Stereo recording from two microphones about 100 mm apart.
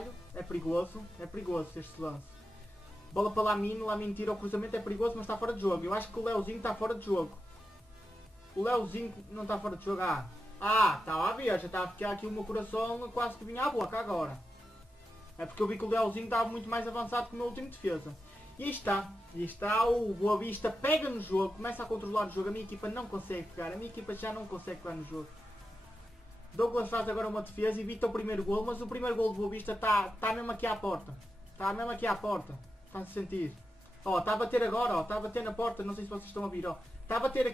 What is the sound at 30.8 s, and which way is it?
Speech, 5° left (ahead or behind).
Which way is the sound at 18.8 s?
15° left (ahead or behind).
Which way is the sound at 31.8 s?
20° left (ahead or behind).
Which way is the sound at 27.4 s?
20° left (ahead or behind).